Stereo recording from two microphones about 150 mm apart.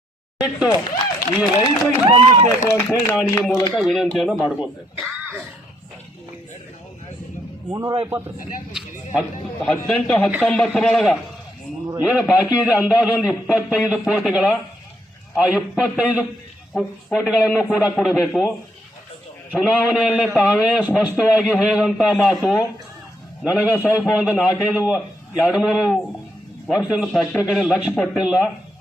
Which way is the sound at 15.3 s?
10° right (ahead or behind).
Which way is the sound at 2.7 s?
15° left (ahead or behind).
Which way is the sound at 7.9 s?
35° right (ahead or behind).